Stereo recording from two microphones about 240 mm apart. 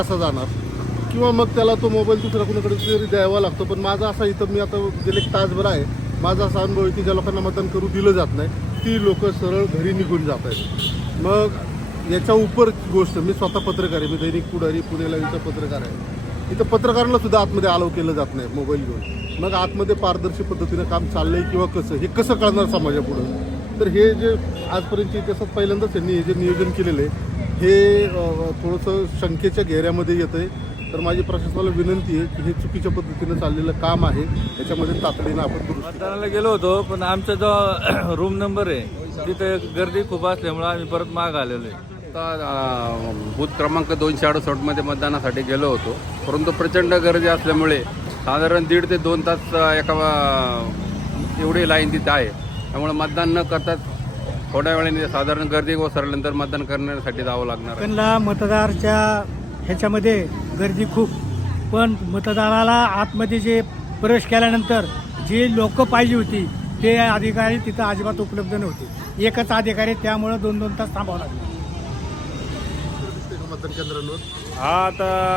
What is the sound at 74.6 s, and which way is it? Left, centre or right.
A man's voice, centre.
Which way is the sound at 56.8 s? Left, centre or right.
Centre.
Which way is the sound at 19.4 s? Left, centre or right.
Centre.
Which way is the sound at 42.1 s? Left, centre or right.
Centre.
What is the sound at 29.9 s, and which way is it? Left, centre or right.
Speech, centre.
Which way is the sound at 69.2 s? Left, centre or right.
Centre.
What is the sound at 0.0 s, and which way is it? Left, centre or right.
Speech, centre.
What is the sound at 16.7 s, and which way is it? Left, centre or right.
Speech, centre.